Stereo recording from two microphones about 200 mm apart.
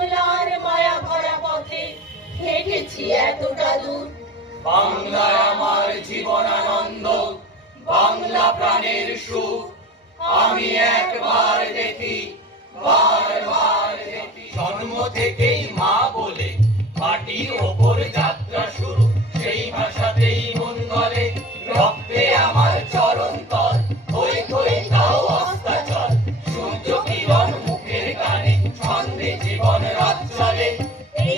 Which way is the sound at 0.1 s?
60° left (ahead or behind).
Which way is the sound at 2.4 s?
60° left (ahead or behind).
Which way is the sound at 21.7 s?
35° right (ahead or behind).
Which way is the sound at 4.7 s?
65° left (ahead or behind).